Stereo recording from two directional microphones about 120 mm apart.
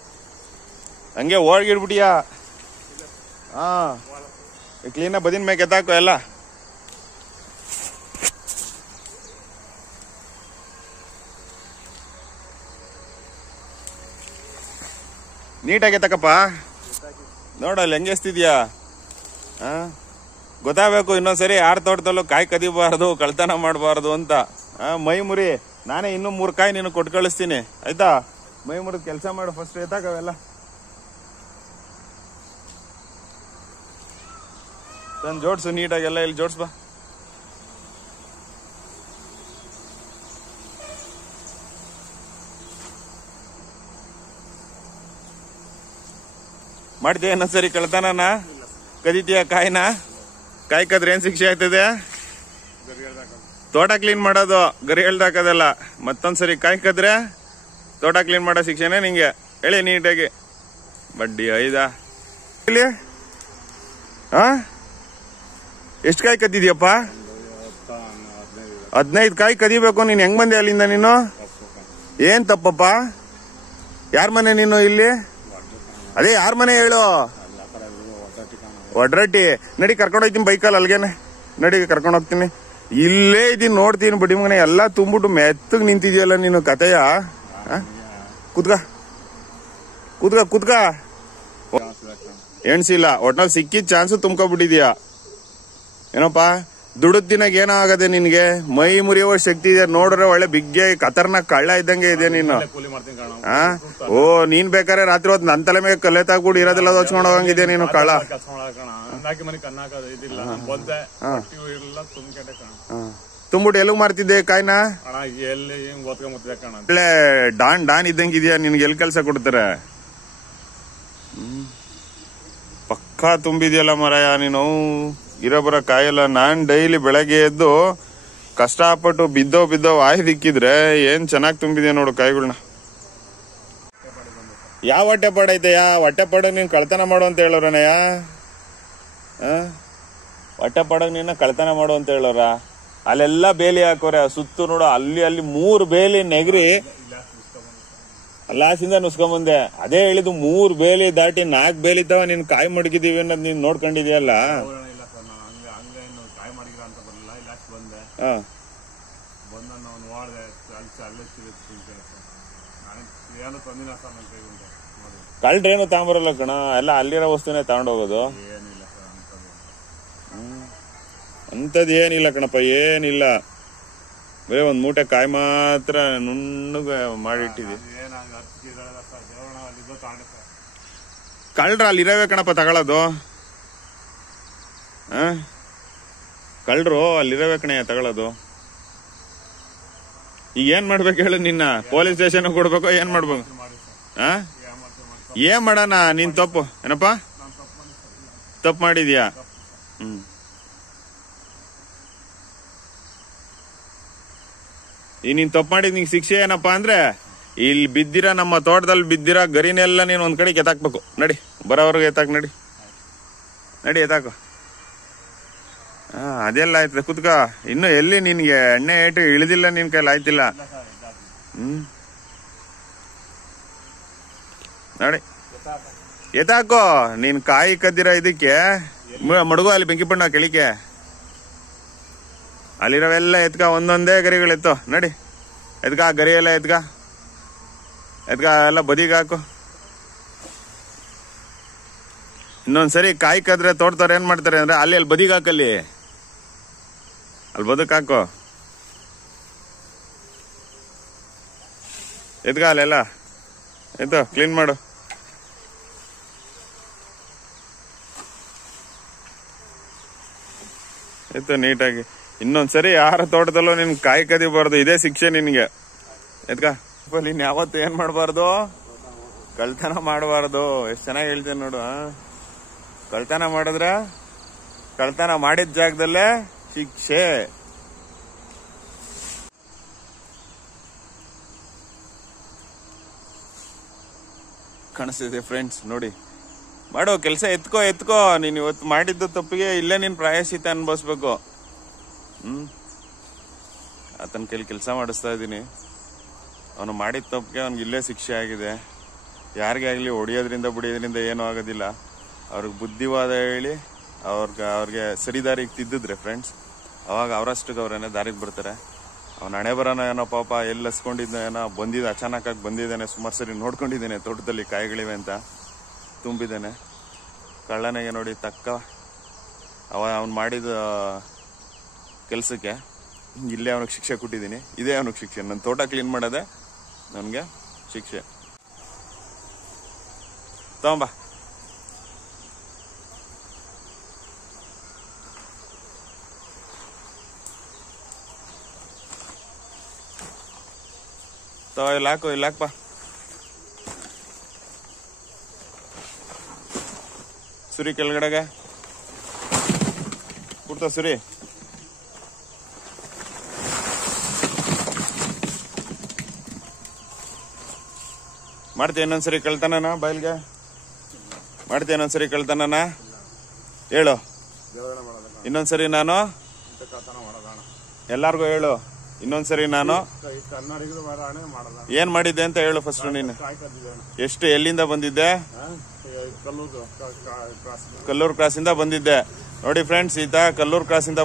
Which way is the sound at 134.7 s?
40° left (ahead or behind).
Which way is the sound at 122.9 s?
20° left (ahead or behind).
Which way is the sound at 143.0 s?
50° left (ahead or behind).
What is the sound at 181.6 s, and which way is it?
Speech, 35° left (ahead or behind).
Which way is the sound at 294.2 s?
10° left (ahead or behind).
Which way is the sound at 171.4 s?
60° left (ahead or behind).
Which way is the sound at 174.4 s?
80° left.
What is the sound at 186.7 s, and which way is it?
Speech, 35° left (ahead or behind).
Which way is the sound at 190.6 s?
40° left (ahead or behind).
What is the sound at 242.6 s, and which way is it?
Speech, 25° left (ahead or behind).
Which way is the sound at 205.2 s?
40° left (ahead or behind).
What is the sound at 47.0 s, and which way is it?
Speech, 10° left (ahead or behind).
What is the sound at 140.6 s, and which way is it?
Speech, 50° left (ahead or behind).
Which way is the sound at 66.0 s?
15° left (ahead or behind).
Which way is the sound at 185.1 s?
35° left (ahead or behind).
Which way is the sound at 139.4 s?
55° left (ahead or behind).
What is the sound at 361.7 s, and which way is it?
A man's voice, centre (ahead or behind).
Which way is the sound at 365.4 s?
5° left (ahead or behind).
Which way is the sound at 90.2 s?
25° left (ahead or behind).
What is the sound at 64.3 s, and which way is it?
A man's voice, 15° left (ahead or behind).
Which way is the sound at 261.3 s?
20° left (ahead or behind).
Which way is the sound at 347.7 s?
10° left (ahead or behind).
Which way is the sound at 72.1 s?
20° left (ahead or behind).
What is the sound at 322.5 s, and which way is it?
Speech, 10° left (ahead or behind).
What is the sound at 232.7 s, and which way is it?
Speech, 25° left (ahead or behind).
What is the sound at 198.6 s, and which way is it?
A man's voice, 40° left (ahead or behind).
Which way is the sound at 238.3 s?
30° left (ahead or behind).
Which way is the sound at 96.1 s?
40° left (ahead or behind).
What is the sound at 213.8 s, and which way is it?
Speech, 25° left (ahead or behind).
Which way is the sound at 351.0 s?
15° left (ahead or behind).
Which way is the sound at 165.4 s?
55° left (ahead or behind).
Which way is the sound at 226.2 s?
30° left (ahead or behind).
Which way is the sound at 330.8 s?
5° left (ahead or behind).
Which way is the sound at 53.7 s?
5° left (ahead or behind).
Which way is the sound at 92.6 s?
30° left (ahead or behind).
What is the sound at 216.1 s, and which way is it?
Speech, 20° left (ahead or behind).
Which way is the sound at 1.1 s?
10° left (ahead or behind).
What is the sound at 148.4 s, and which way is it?
A man's voice, 60° left (ahead or behind).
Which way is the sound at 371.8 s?
5° left (ahead or behind).